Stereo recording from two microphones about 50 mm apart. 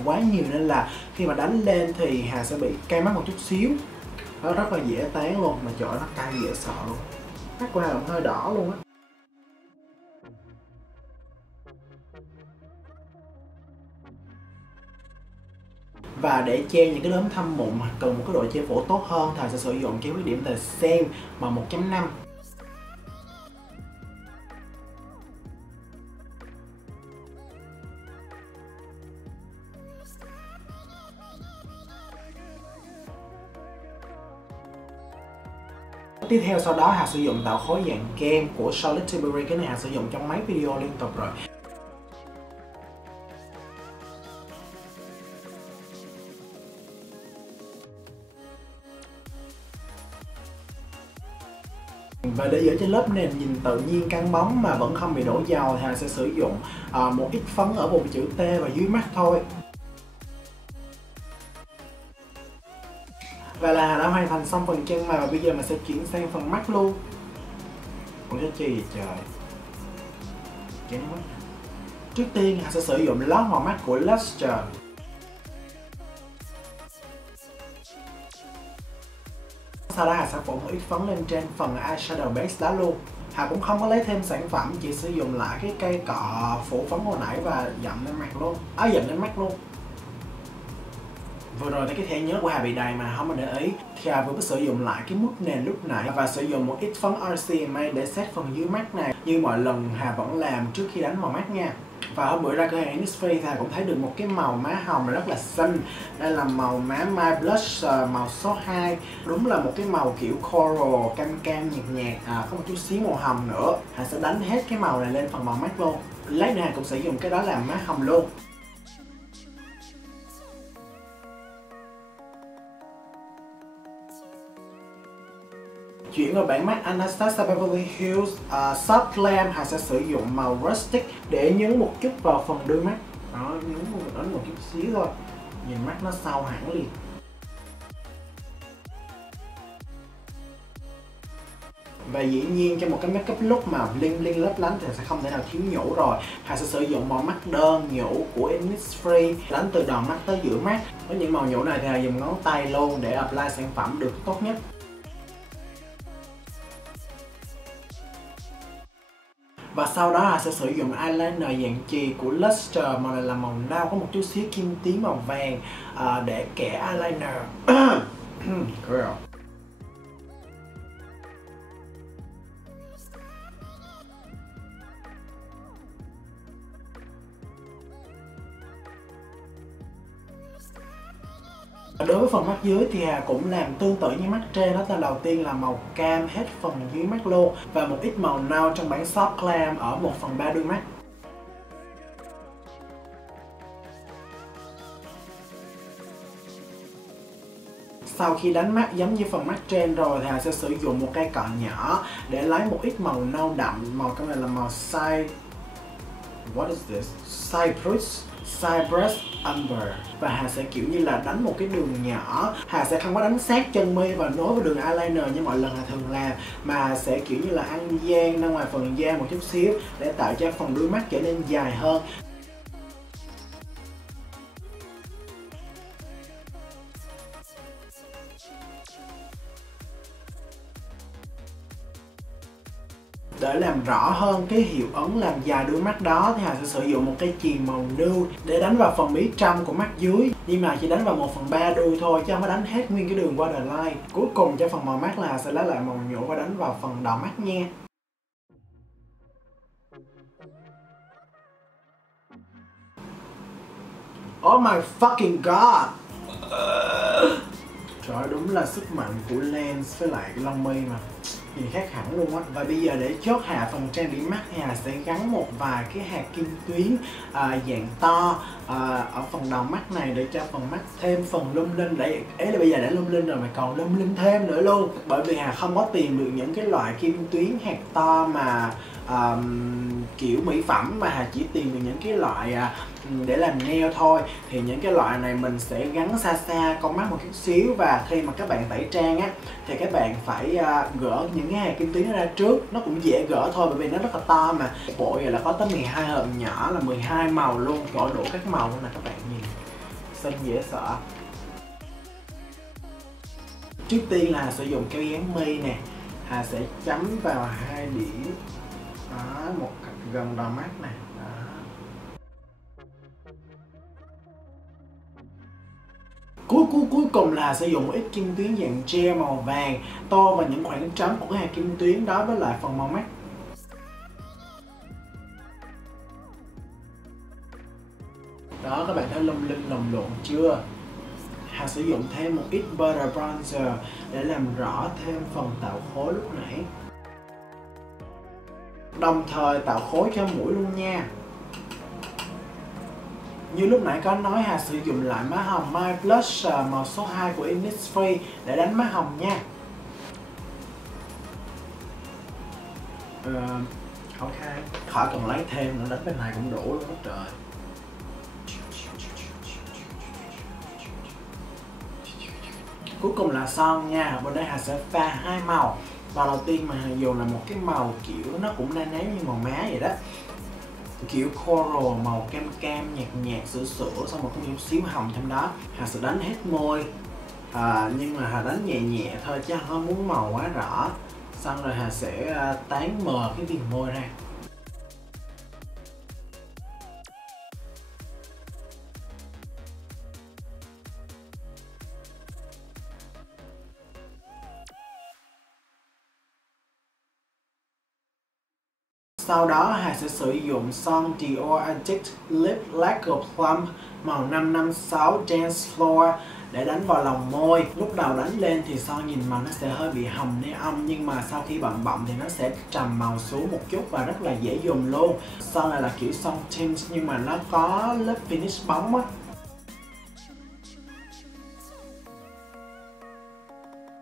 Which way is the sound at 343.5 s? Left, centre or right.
Centre.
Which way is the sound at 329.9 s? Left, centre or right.
Centre.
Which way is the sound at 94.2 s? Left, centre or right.
Centre.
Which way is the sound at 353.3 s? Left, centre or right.
Centre.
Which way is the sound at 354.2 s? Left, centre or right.
Centre.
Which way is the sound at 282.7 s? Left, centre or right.
Centre.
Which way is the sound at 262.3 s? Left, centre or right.
Centre.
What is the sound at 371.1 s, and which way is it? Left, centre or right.
Speech, centre.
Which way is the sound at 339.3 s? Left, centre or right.
Centre.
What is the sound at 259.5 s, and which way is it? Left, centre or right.
Speech, centre.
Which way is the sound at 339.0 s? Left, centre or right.
Centre.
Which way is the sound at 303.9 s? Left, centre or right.
Centre.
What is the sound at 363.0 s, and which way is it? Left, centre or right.
Speech, centre.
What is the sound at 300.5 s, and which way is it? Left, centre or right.
Speech, centre.